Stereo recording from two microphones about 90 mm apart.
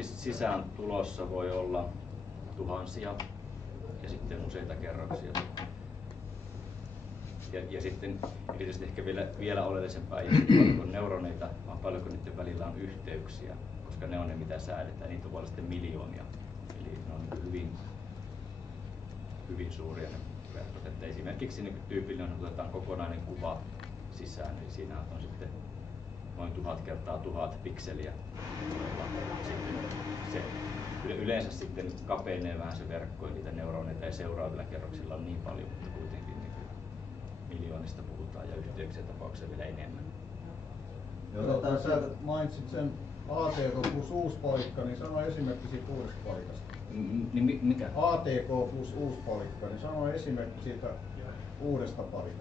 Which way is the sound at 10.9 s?
10° right (ahead or behind).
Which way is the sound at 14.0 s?
10° right (ahead or behind).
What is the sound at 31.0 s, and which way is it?
A man's voice, 10° right (ahead or behind).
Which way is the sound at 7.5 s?
10° right (ahead or behind).